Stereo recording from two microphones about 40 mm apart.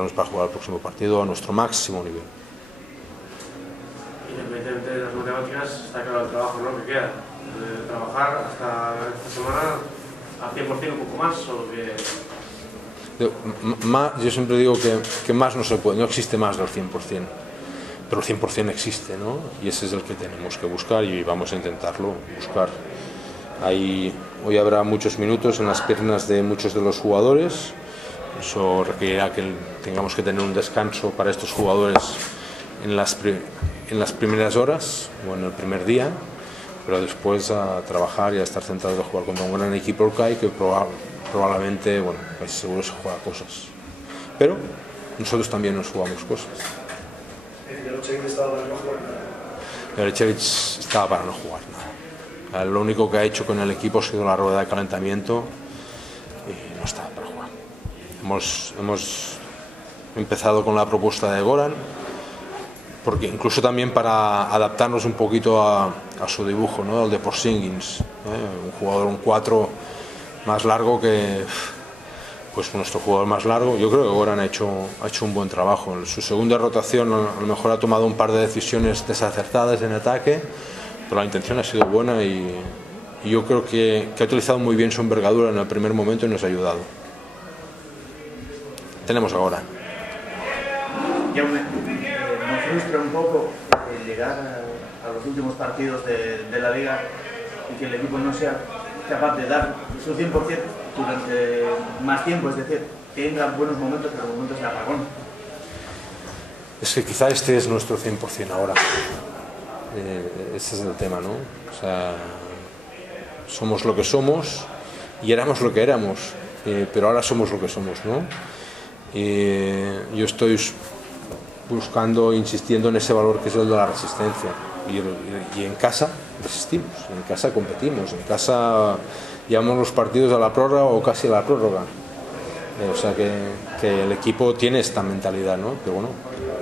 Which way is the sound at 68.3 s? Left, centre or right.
Centre.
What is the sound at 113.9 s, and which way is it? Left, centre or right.
Speech, centre.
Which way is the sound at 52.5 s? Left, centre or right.
Centre.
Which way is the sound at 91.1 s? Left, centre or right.
Centre.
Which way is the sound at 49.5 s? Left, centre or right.
Centre.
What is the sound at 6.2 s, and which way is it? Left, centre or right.
Speech, left.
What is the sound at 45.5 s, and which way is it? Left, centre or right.
Speech, centre.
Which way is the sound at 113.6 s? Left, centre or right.
Centre.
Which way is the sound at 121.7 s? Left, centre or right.
Centre.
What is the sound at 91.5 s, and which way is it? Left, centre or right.
Speech, centre.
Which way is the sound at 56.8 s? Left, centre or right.
Centre.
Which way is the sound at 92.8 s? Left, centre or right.
Centre.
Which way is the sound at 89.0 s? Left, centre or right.
Centre.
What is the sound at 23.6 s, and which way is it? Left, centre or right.
Speech, centre.